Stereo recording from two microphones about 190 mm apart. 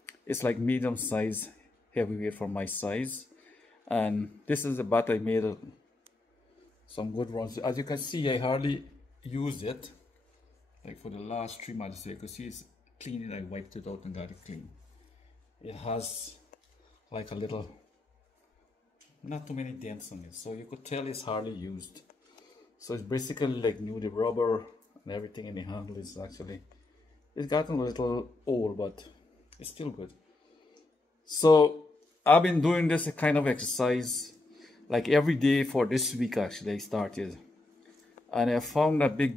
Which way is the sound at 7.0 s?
20° left (ahead or behind).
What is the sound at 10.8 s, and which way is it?
Speech, 35° left (ahead or behind).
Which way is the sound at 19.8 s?
40° left (ahead or behind).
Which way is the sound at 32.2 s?
10° left (ahead or behind).